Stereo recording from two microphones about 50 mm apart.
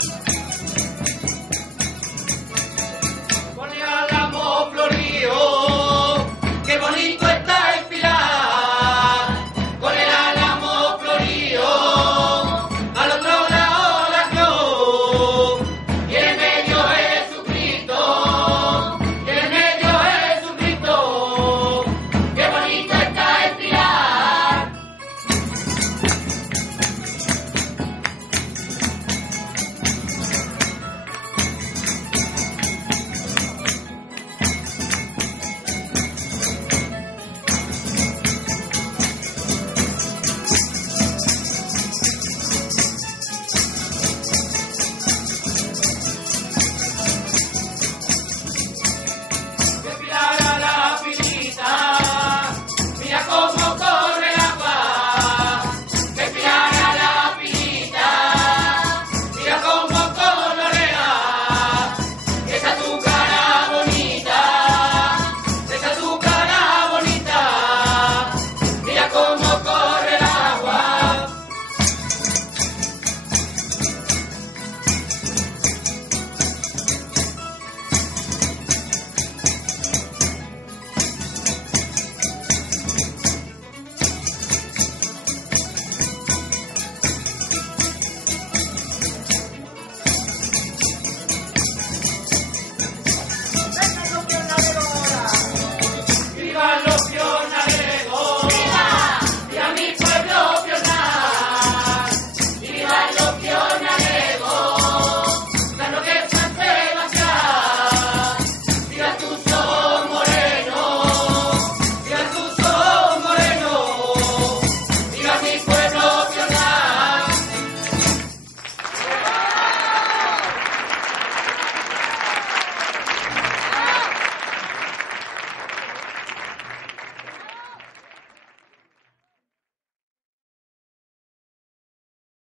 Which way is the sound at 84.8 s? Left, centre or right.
Right.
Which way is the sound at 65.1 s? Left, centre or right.
Centre.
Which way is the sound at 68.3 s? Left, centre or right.
Left.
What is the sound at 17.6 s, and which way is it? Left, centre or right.
Music, right.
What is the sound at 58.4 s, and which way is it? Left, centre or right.
Music, centre.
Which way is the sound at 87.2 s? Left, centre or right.
Right.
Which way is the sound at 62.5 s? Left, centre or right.
Centre.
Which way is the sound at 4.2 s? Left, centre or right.
Right.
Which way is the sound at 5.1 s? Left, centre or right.
Centre.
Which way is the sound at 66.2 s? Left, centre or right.
Centre.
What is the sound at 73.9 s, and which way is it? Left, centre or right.
Music, centre.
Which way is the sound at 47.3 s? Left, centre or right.
Centre.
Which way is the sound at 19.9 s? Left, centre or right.
Right.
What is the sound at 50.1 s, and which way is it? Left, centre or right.
Music, right.